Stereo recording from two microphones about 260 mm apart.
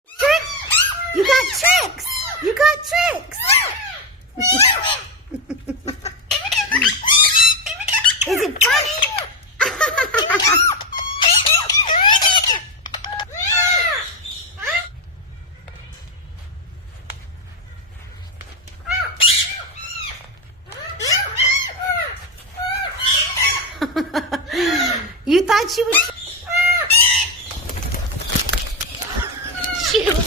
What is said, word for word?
Trick! You got tricks! You got tricks! Is it funny? You thought she was... Shoot.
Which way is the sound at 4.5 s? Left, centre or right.
Centre.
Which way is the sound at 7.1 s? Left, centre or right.
Left.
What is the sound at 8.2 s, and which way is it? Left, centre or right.
Squeak, centre.